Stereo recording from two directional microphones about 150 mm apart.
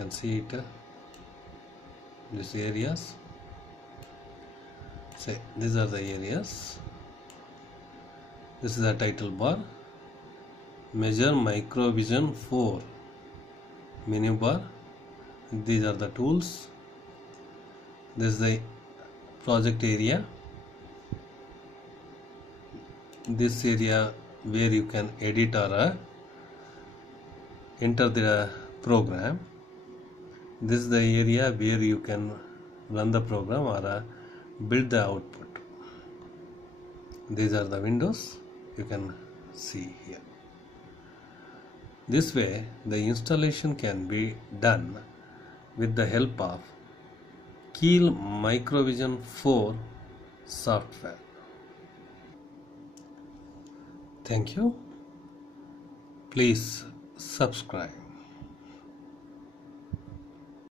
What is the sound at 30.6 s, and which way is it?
Speech, 25° left (ahead or behind).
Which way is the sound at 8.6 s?
35° left (ahead or behind).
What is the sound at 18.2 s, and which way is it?
Speech, 35° left (ahead or behind).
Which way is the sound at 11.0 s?
35° left (ahead or behind).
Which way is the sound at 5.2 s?
35° left (ahead or behind).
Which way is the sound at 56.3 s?
35° left (ahead or behind).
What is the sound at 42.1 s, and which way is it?
Speech, 30° left (ahead or behind).